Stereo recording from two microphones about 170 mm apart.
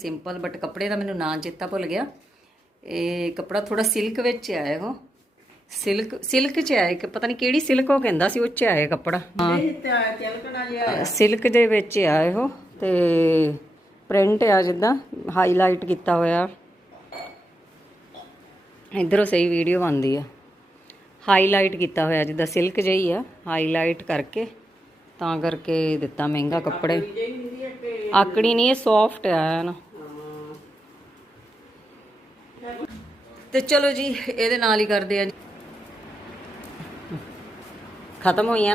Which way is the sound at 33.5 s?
5° left (ahead or behind).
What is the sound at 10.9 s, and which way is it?
Speech, 20° left (ahead or behind).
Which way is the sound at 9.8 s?
90° left.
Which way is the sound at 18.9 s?
5° left (ahead or behind).